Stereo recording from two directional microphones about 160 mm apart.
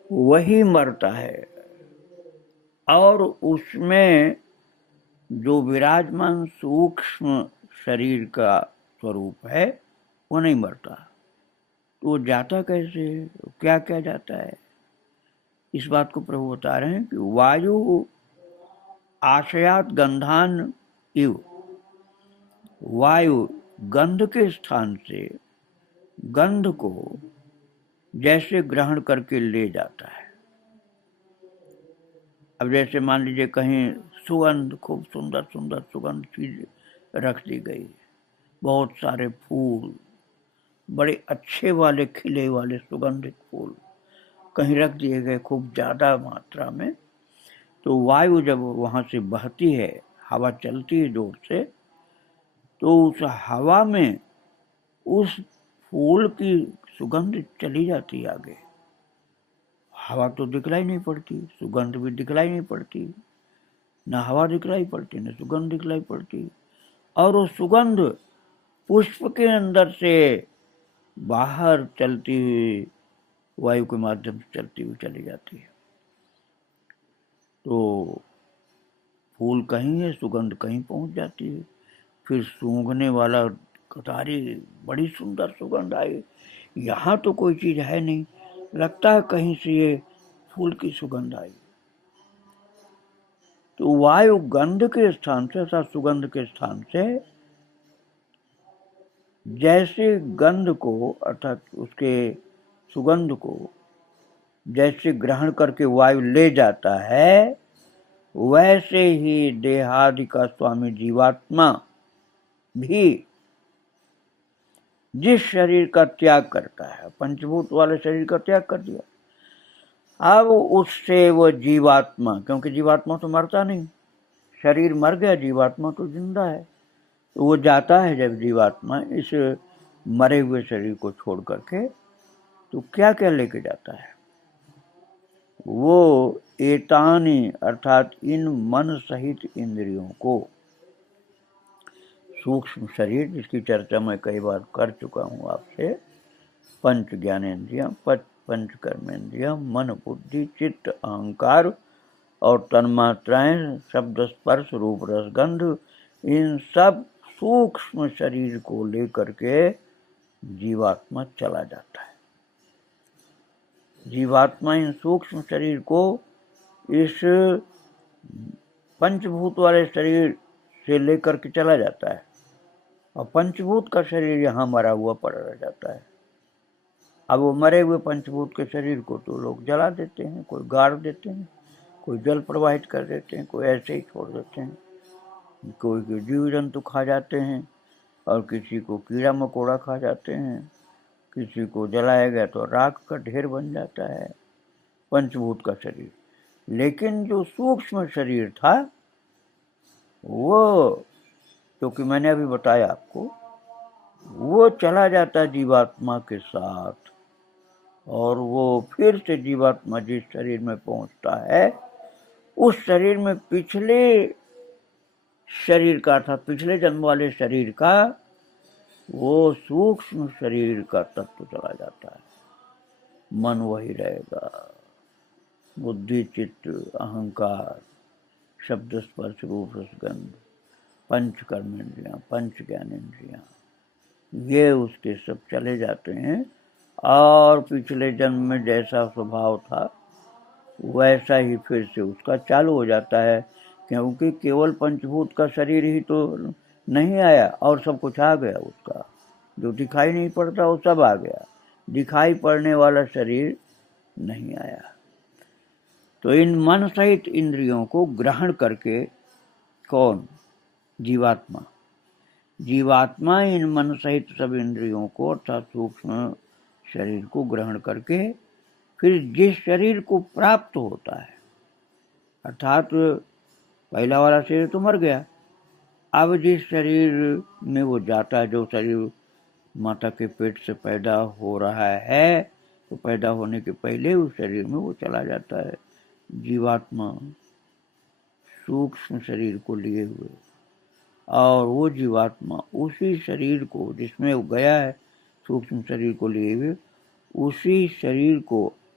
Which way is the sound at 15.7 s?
50° left (ahead or behind).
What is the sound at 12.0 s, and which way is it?
Speech, 50° left (ahead or behind).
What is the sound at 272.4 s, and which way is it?
Speech, 30° left (ahead or behind).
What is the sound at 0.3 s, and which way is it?
Speech, 55° left (ahead or behind).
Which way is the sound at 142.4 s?
5° left (ahead or behind).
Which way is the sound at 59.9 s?
45° left (ahead or behind).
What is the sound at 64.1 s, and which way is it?
Speech, 45° left (ahead or behind).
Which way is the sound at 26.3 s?
50° left (ahead or behind).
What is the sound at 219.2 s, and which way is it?
Speech, 25° left (ahead or behind).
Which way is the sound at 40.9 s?
50° left (ahead or behind).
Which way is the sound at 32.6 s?
45° left (ahead or behind).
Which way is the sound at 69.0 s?
45° left (ahead or behind).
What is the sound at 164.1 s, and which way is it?
Speech, 20° left (ahead or behind).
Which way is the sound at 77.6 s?
45° left (ahead or behind).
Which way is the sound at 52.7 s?
40° left (ahead or behind).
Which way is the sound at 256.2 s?
40° left (ahead or behind).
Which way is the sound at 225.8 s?
25° left (ahead or behind).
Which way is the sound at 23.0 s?
50° left (ahead or behind).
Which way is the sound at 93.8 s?
25° left (ahead or behind).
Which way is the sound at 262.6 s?
30° left (ahead or behind).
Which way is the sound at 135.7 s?
20° left (ahead or behind).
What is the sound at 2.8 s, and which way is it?
Speech, 60° left (ahead or behind).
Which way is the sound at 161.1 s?
20° left (ahead or behind).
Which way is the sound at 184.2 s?
15° left (ahead or behind).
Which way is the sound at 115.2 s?
25° left (ahead or behind).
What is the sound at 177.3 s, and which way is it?
A man's voice, 15° left (ahead or behind).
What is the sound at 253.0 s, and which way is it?
Speech, 20° left (ahead or behind).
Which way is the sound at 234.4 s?
25° left (ahead or behind).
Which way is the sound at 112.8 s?
25° left (ahead or behind).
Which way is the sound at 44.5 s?
45° left (ahead or behind).